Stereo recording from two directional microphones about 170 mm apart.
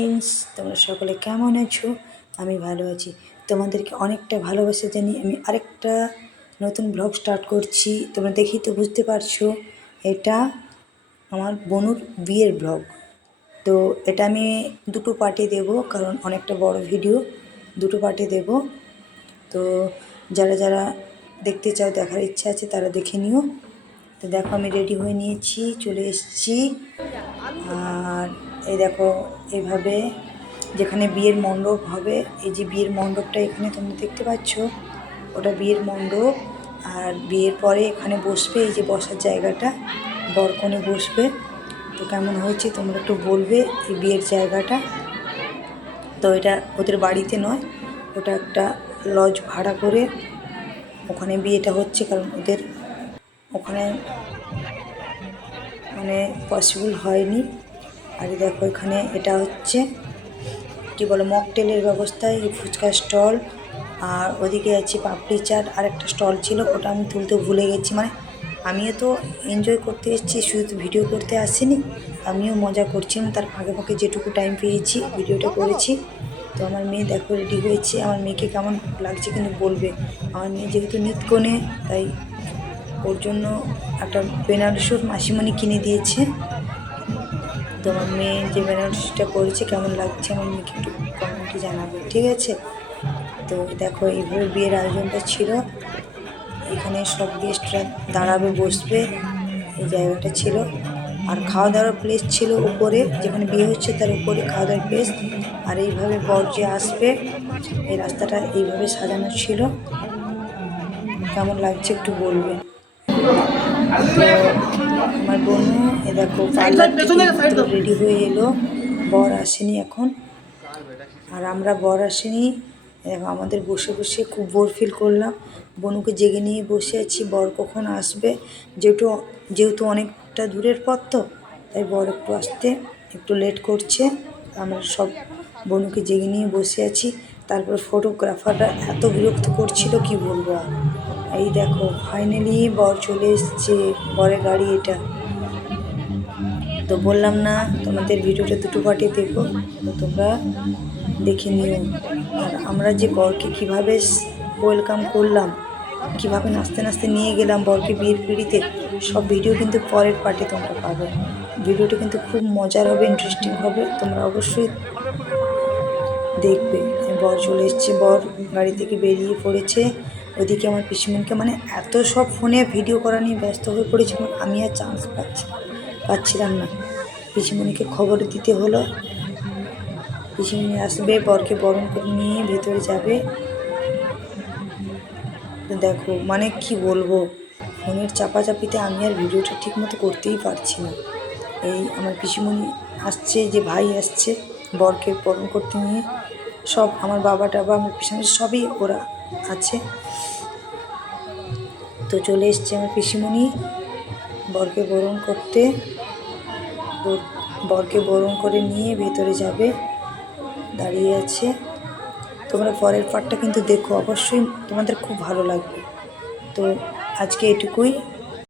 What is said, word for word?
Friends, তোমরা সকলে কেমন আছো? আমি ভালো আছি। তোমাদেরকে অনেকটা ভালোবাসা জানিয়ে আমি আরেকটা নতুন ব্লগ স্টার্ট করছি। তোমরা দেখি তো বুঝতে পারছো, এটা আমার বনুর বিয়ের ব্লগ। তো এটা আমি দুটো পার্টে দেব, কারণ অনেকটা বড় ভিডিও, দুটো পার্টে দেব। তো যারা যারা দেখতে চাও, দেখার ইচ্ছা আছে, তারা দেখে নিও। তো দেখো আমি রেডি হয়ে নিয়েছি, চলে এসেছি। আর এই দেখো এভাবে যেখানে বিয়ের মণ্ডপ হবে, এই যে বিয়ের মণ্ডপটা এখানে তোমরা দেখতে পাচ্ছ, ওটা বিয়ের মণ্ডপ। আর বিয়ের পরে এখানে বসবে, এই যে বসার জায়গাটা, বরকনে বসবে। তো কেমন হয়েছে তোমরা একটু বলবে এই বিয়ের জায়গাটা। তো এটা ওদের বাড়িতে নয়, ওটা একটা লজ ভাড়া করে ওখানে বিয়েটা হচ্ছে, কারণ ওদের ওখানে মানে পসিবল হয়নি। আর দেখো এখানে এটা হচ্ছে কী বলো, মকটেলের ব্যবস্থায়, এই ফুচকা স্টল। আর ওদিকে আছে পাপড়ি চাট, আর একটা স্টল ছিল, ওটা আমি তুলতে ভুলে গেছি। মানে আমিও তো এনজয় করতে এসেছি, শুধু ভিডিও করতে আসিনি, আমিও মজা করছিলাম। তার ফাঁকে ফাঁকে যেটুকু টাইম পেয়েছি ভিডিওটা করেছি। তো আমার মেয়ে দেখো রেডি হয়েছে, আমার মেয়েকে কেমন লাগছে কিন্তু বলবে। আমার মেয়ে যেহেতু নিত্যকনে, তাই ওর জন্য একটা বেনারসির মাসিমণি কিনে দিয়েছে। তো আমার মেয়ে যে বেনারসিটা করেছে কেমন লাগছে আমার মেয়েকে একটু কমেন্টে জানাবে, ঠিক আছে? তো দেখো এইভাবে বিয়ের আয়োজনটা ছিল। এখানে সব গেস্টরা দাঁড়াবে, বসবে, এই জায়গাটা ছিল। আর খাওয়া দাওয়ার প্লেস ছিল উপরে, যেখানে বিয়ে হচ্ছে তার উপরে খাওয়া দাওয়ার প্লেস। আর এইভাবে বর যে আসবে, এই রাস্তাটা এইভাবে সাজানো ছিল। কেমন লাগছে একটু বলবে। তো আমার বোনও এ দেখো পার্লার রেডি হয়ে এলো, বর আসেনি এখন। আর আমরা বর আসেনি, দেখো আমাদের বসে বসে খুব বোর ফিল করলাম। বনুকে জেগে নিয়ে বসে আছি, বর কখন আসবে। যেহেতু যেহেতু অনেকটা দূরের পথ, তো তাই বর একটু আসতে একটু লেট করছে। আমরা সব বনুকে জেগে নিয়ে বসে আছি। তারপর ফটোগ্রাফাররা এত বিরক্ত করছিল কি বলবো। এই দেখো ফাইনালি বর চলে এসছে, বরের গাড়ি এটা। তো বললাম না তোমাদের ভিডিওটা দুটো পার্টে দেখো, তো তোমরা দেখে নিও। আর আমরা যে বরকে কীভাবে ওয়েলকাম করলাম, কীভাবে নাচতে নাচতে নিয়ে গেলাম বরকে বিয়ের পিঁড়িতে, সব ভিডিও কিন্তু পরের পার্টে তোমরা পাবে। ভিডিওটা কিন্তু খুব মজার হবে, ইন্টারেস্টিং হবে, তোমরা অবশ্যই দেখবে। বর চলে এসছে, বর গাড়ি থেকে বেরিয়ে পড়েছে। ওদিকে আমার পিসিমণিকে মানে এত সব ফোনে ভিডিও করা নিয়ে ব্যস্ত হয়ে পড়েছিলাম, আমি আর চান্স পাচ্ছি পাচ্ছিলাম না। পিসিমণিকে খবর দিতে হলো, পিসিমণি আসবে, বরকে বরণ করে নিয়ে ভেতরে যাবে। দেখো মানে কি বলবো, ফোনের চাপাচাপিতে আমি আর ভিডিওটা ঠিক মতো করতেই পারছি না। এই আমার পিসিমণি আসছে, যে ভাই আসছে বরকে বরণ করতে নিয়ে, সব আমার বাবা টাবা আমার পিসিমণি সবই ওরা আছে। তো চলে এসছে আমার পিসিমণি বরকে বরণ করতে, বরকে বরণ করে নিয়ে ভেতরে যাবে, দাঁড়িয়ে আছে। তোমরা পরের পার্টটা কিন্তু দেখো, অবশ্যই তোমাদের খুব ভালো লাগবে। তো আজকে এটুকুই।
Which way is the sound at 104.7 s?
Centre (ahead or behind).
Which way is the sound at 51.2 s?
5° left (ahead or behind).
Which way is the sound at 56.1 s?
5° left (ahead or behind).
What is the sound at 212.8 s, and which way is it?
A man's voice, centre (ahead or behind).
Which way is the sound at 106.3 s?
Centre (ahead or behind).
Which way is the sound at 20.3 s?
20° left (ahead or behind).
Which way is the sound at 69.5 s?
5° right (ahead or behind).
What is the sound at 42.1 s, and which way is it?
Speech, 5° left (ahead or behind).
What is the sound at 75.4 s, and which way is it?
A woman's voice, 20° left (ahead or behind).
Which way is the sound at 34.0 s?
5° left (ahead or behind).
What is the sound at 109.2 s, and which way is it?
A woman's voice, centre (ahead or behind).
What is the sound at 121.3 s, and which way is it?
A man's voice, 5° left (ahead or behind).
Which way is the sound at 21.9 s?
15° left (ahead or behind).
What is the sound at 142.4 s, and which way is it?
A woman's voice, 5° left (ahead or behind).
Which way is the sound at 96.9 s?
Centre (ahead or behind).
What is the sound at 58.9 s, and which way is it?
A woman's voice, centre (ahead or behind).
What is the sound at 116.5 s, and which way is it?
A woman's voice, 15° left (ahead or behind).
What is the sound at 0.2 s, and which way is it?
Speech, 20° left (ahead or behind).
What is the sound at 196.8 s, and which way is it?
A man's voice, 5° right (ahead or behind).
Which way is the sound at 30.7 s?
10° left (ahead or behind).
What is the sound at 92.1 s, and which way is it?
A man's voice, 5° left (ahead or behind).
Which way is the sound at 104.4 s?
25° left (ahead or behind).